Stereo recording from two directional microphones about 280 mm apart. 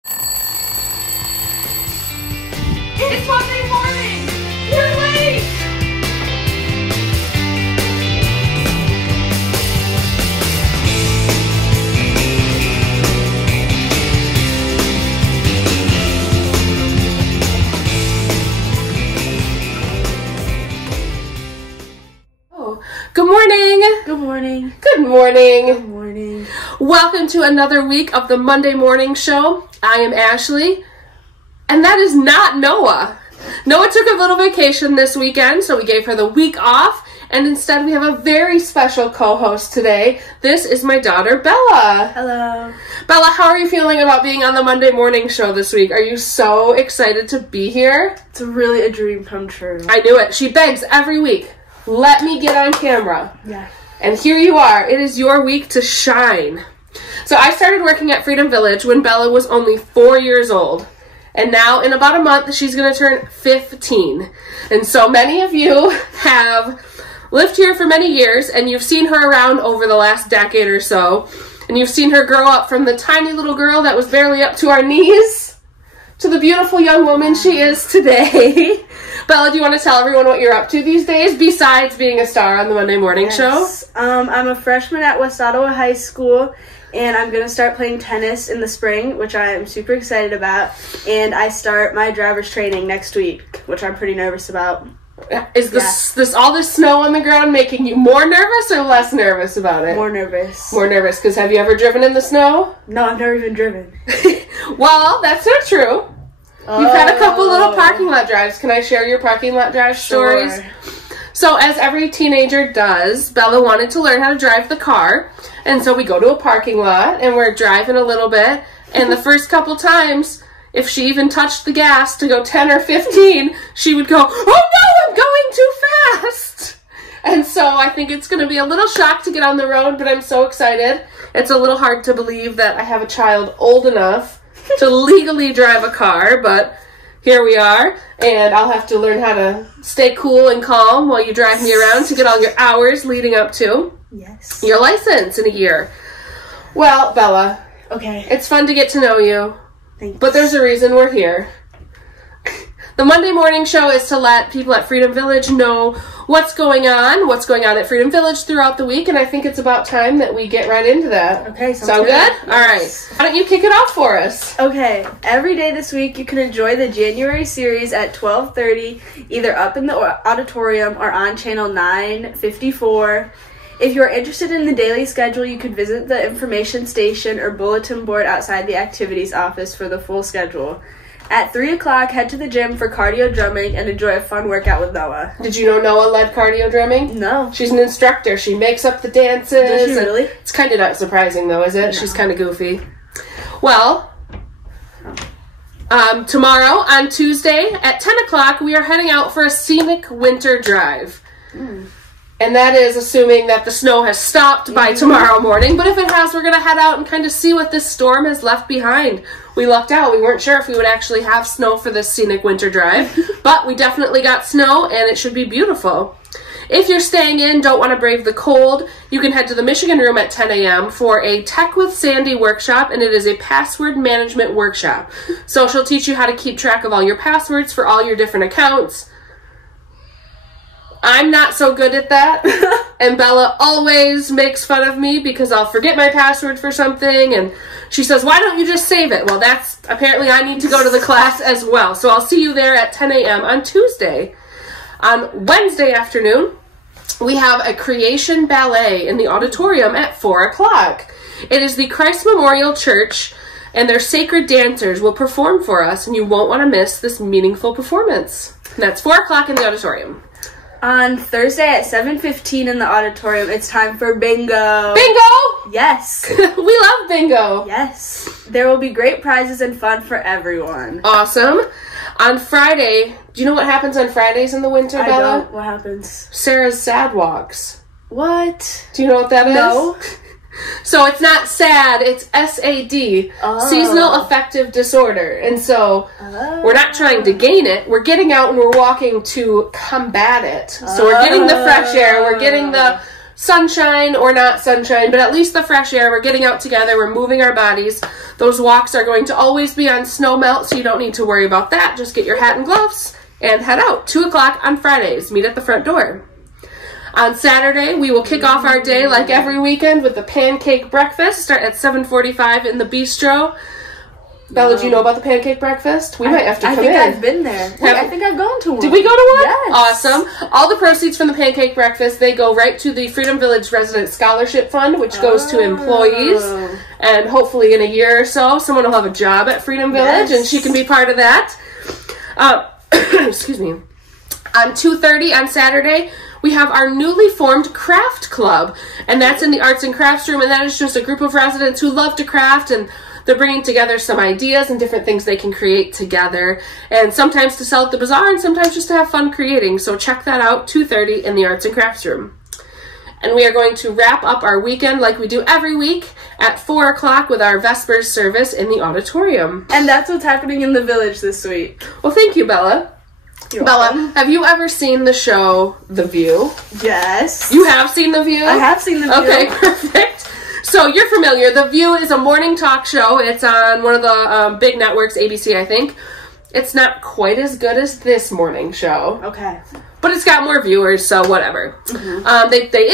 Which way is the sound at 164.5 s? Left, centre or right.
Centre.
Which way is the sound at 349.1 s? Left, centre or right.
Centre.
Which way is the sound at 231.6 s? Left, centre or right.
Centre.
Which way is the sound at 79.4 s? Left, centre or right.
Centre.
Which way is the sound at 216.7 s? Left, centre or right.
Centre.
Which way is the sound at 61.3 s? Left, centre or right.
Centre.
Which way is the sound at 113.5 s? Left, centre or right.
Centre.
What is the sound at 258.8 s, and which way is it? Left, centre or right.
A woman's voice, centre.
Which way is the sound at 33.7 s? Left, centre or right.
Centre.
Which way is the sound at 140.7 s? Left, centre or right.
Centre.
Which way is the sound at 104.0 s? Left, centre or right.
Centre.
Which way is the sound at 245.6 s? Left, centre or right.
Centre.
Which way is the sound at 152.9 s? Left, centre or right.
Centre.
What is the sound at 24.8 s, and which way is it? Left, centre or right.
Speech, centre.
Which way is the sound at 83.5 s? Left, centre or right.
Centre.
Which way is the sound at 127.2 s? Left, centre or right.
Centre.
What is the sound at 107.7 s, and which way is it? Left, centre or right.
A woman's voice, centre.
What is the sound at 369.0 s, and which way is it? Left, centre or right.
Speech, centre.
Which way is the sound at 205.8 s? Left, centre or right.
Centre.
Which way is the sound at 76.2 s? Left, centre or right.
Centre.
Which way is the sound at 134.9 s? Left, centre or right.
Centre.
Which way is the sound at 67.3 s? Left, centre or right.
Centre.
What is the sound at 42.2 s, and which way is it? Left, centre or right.
Speech, centre.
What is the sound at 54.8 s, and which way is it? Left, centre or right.
A woman's voice, centre.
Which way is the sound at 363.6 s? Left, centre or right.
Centre.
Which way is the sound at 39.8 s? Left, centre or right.
Centre.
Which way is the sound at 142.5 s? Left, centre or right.
Centre.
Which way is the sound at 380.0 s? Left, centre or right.
Centre.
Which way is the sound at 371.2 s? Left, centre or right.
Centre.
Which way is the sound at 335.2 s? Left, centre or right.
Centre.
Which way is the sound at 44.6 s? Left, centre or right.
Centre.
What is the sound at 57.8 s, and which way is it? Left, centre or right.
A woman's voice, centre.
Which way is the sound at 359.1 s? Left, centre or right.
Centre.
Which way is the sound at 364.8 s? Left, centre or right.
Centre.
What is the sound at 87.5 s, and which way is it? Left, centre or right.
A woman's voice, centre.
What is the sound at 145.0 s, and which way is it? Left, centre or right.
A woman's voice, centre.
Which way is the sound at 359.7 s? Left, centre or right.
Centre.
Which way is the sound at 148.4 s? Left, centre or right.
Centre.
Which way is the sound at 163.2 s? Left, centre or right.
Centre.